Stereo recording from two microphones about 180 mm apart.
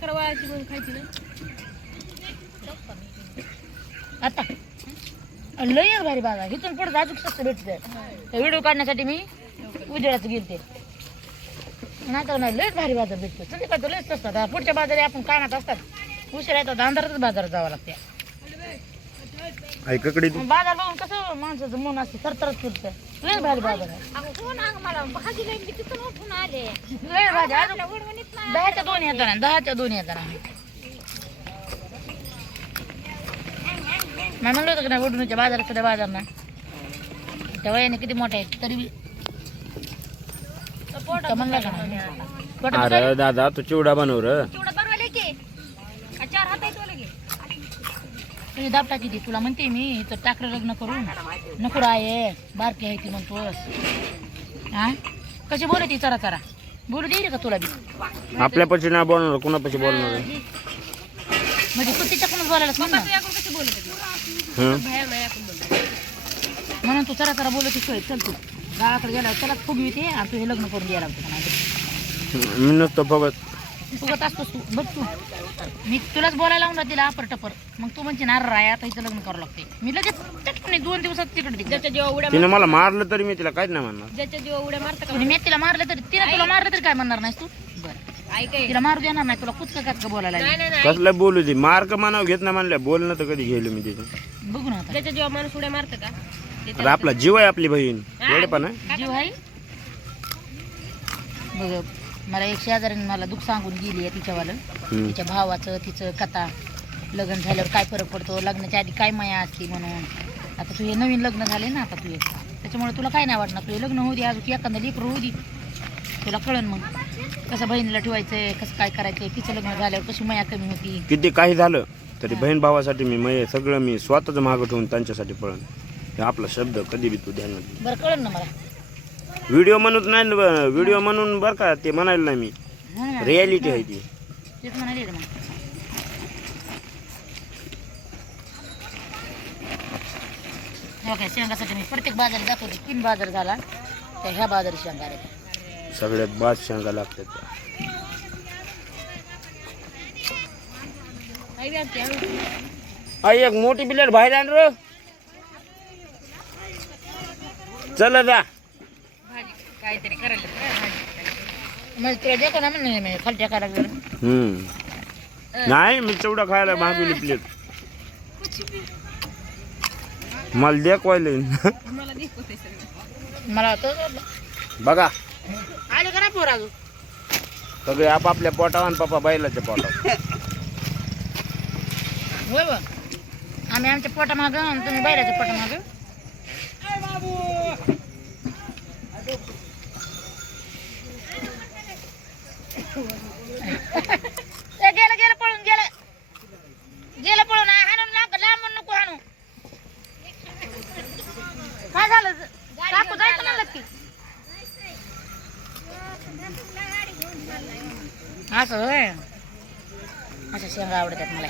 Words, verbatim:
करवायची पण खायची नाही आता लय भारी बागा इथून पुढे अजून स्वस्त भेटते व्हिडिओ काढण्यासाठी मी उजेडात गेलते नाही तर नाही लयच भारी बाजार भेटतो संध्याकाळ लयच स्वस्त पुढच्या बाजारी आपण कामात असतात उशिरा येतात अंधारातच बाजारात जावं लागते बाजार बघून कसं माणसाचं मन असते थरथरच फिरतं लय भारी बाजार आहे लय भाजी दहाच्या दोन येतात दहाच्या दोन येतात मी म्हणलं होतं की नाही वडूनच्या बाजारात सध्या बाजार ना त्या वयाने किती मोठे आहेत तरी म्हणलं का अरे दादा तू चिवडा बनव र चिवडा बनवले की चार हात आहेत लगे तुझी दाब टाकी दे तुला म्हणते मी तर टाकलं लग्न करून नकुडा आहे बारकी आहे ती म्हणतोस हा कशी बोलते चरा चरा बोलू दे का तुला बी आपल्यापाशी ना बोलणार कुणापाशी बोलणार म्हणजे तू तिच्याकडूनच बोलायलाच कशी बोलत म्हणून तू चरा चरा बोलत सोय चल तू गावाकडे गेला त्याला फुगवी ते आणि तू हे लग्न करून द्यायला लागतो मी नसतो फुगत फुगत असतोस तू बघ तू मी तुलाच बोलायला लावून तिला अपर टपर मग तू म्हणजे नार राय आता हिचं लग्न करावं लागते मी लगेच नाही दोन दिवसात तिकडे ज्याच्या जेव्हा उड्या तिने मला मारलं तरी मी तिला काहीच नाही म्हणणार ज्याच्या जेव्हा उड्या मारता का मी तिला मारलं तरी तिला तुला मारलं तरी काय म्हणणार नाहीस तू बरं ऐक तिला मारू देणार नाही तुला कुचका काचका बोलायला कसलं बोलू दे मार्क मानाव घेत नाही म्हणलं बोलणं तर कधी घेईल मी तिथे बघू ना ज्याच्या जेव्हा माणूस उड्या मारतं का आता आपला जीव आहे आपली बहीण एवढे पण जीव आहे बघ मला एक शेजारीने मला दुःख सांगून गेली आहे तिच्यावालं तिच्या भावाचं तिचं कथा लग्न झाल्यावर काय फरक पडतो लग्नाच्या आधी काय माया असते म्हणून आता तुझे नवीन लग्न झाले ना आता तुझे त्याच्यामुळे तुला काय नाही वाटणार तुझे लग्न होऊ दे अजून एखादा लेकरू होऊ दे तुला कळन मग कसं बहिणीला ठेवायचंय कसं काय करायचंय तिचं लग्न झाल्यावर कशी माया कमी होती किती काही झालं तरी बहीण भावासाठी मी मय सगळं मी स्वतःच मागं ठेवून त्यांच्यासाठी पळण हे आपला शब्द कधी बी तू ध्यानात बरं कळन ना मला व्हिडिओ म्हणून नाही व्हिडिओ म्हणून बरं का ते म्हणायला नाही मी रियालिटी आहे ती तेच म्हणाले ना ओके शेंगासाठी मी प्रत्येक बाजार दाखवते तीन बाजार झाला त्या ह्या बाजारी शेंगा आहेत सगळ्यात बाद शेंगा लागतात आई एक मोठी बिलेट बाहेर आण रे चल जा काहीतरी करायला मग तुला देतो ना म्हणे मी खालच्या करायला नाही मी तेवढा खायला मागवली प्लेट मला देखवायला मला बघा आले का ना पोरा सगळे आपापल्या पोटावर आणि पप्पा बैलाच्या पोटावर होय बा आम्ही आमच्या पोटा माग आणि तुम्ही बैलाच्या पोटा माग गेलं गेलं पळून गेलं गेलं पळून हाणून लांबून नको हाणू काय झालं काकू जायचं म्हणलं की असं होय असं शेंगा आवडतात मला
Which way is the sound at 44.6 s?
20° right (ahead or behind).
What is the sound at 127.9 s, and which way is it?
Speech, 5° left (ahead or behind).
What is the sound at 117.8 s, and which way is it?
Speech, 25° left (ahead or behind).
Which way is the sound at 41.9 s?
15° right (ahead or behind).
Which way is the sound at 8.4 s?
20° left (ahead or behind).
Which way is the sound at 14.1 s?
5° right (ahead or behind).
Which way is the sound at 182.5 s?
50° left (ahead or behind).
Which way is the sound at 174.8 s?
10° left (ahead or behind).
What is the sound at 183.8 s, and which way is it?
Speech, 15° left (ahead or behind).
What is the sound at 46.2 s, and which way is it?
Vehicle, 20° right (ahead or behind).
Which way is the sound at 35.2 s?
15° right (ahead or behind).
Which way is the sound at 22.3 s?
15° right (ahead or behind).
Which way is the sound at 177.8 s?
5° left (ahead or behind).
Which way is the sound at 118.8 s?
5° left (ahead or behind).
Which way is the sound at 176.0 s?
45° left (ahead or behind).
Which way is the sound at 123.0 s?
15° left (ahead or behind).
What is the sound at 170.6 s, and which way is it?
Speech, 20° left (ahead or behind).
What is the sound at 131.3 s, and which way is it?
Speech, 15° left (ahead or behind).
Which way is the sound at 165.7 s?
25° left (ahead or behind).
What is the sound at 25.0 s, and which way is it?
Speech, 10° right (ahead or behind).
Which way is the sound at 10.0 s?
15° right (ahead or behind).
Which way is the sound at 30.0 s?
15° left (ahead or behind).